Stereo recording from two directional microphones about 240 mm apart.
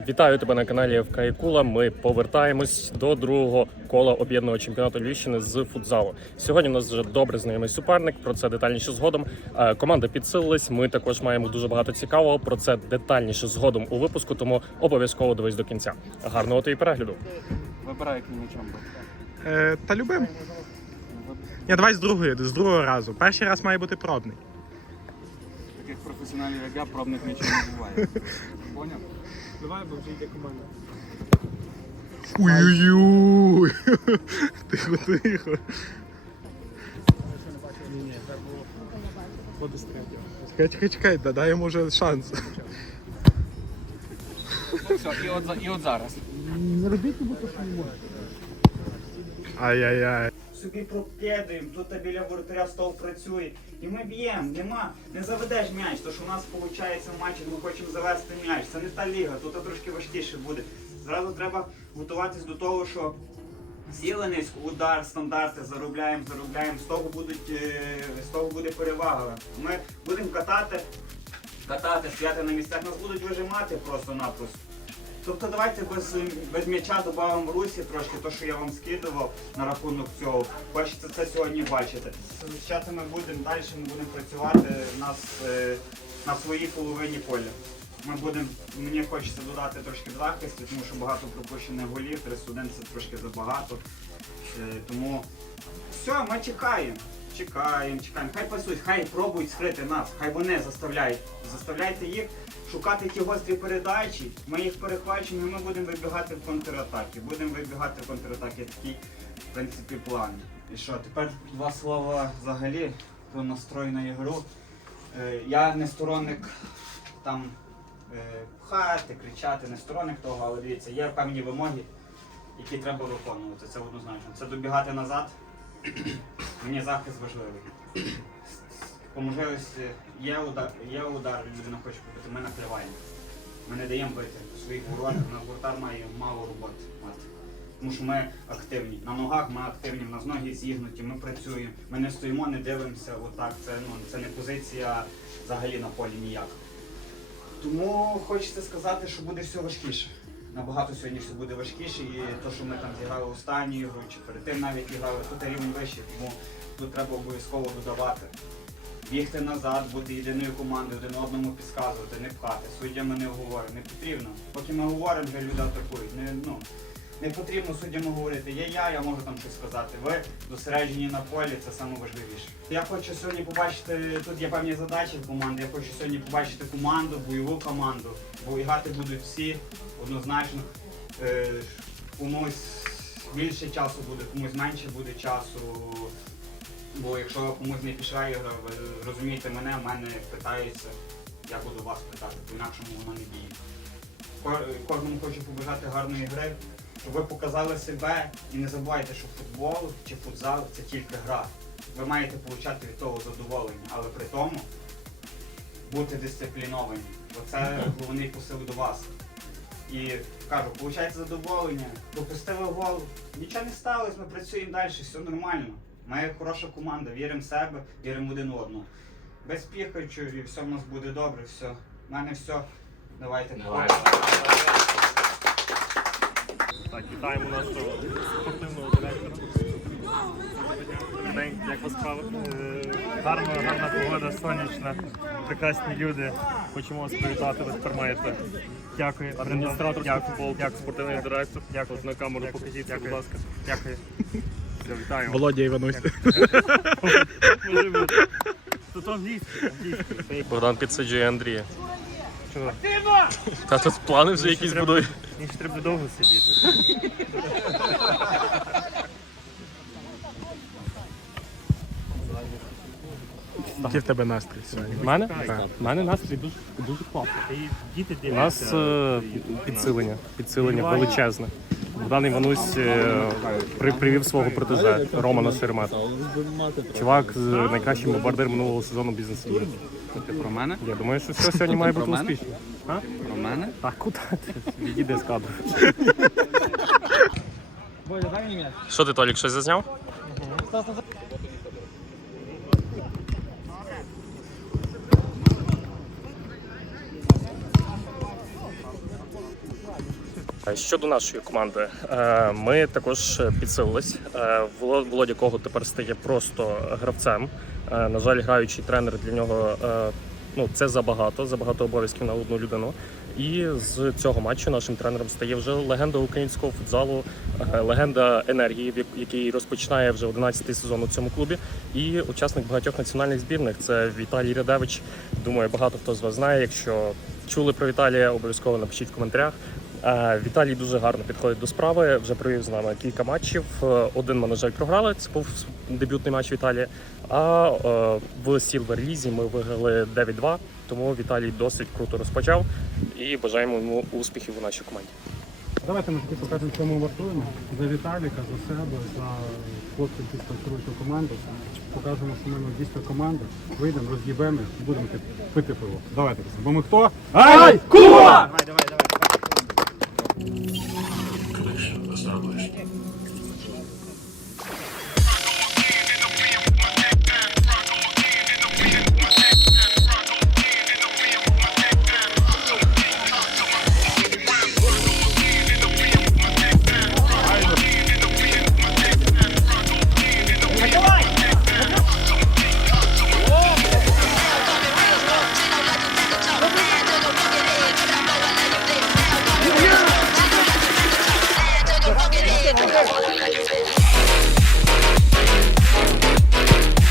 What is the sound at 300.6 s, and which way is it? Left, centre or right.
Speech, centre.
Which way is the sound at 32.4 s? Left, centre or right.
Centre.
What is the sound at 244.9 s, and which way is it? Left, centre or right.
Speech, centre.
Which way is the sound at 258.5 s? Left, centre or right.
Right.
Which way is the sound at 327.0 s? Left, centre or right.
Centre.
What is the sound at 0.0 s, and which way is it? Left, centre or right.
Speech, centre.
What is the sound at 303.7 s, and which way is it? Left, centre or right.
Speech, centre.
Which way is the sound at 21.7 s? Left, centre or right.
Centre.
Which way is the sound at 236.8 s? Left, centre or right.
Centre.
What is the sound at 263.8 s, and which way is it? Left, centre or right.
Speech, centre.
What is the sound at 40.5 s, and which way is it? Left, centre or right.
Speech, centre.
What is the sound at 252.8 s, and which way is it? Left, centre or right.
Speech, left.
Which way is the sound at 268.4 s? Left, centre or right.
Centre.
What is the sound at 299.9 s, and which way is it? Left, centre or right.
Music, centre.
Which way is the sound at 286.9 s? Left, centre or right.
Centre.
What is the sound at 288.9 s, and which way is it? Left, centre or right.
Speech, centre.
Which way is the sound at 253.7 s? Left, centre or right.
Centre.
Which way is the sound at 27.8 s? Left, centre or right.
Centre.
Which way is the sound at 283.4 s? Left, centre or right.
Centre.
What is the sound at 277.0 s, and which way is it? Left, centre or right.
Speech, centre.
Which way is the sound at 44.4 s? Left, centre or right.
Centre.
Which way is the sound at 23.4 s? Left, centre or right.
Centre.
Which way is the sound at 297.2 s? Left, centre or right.
Centre.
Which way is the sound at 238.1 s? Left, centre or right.
Right.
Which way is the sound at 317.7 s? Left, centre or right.
Centre.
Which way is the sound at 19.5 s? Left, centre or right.
Centre.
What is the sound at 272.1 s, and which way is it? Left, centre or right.
Speech, centre.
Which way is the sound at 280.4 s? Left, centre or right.
Centre.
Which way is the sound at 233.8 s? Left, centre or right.
Centre.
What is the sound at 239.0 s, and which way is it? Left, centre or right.
Speech, centre.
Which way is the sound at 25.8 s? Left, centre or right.
Centre.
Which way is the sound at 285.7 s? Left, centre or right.
Centre.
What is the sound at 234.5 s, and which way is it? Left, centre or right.
Speech, centre.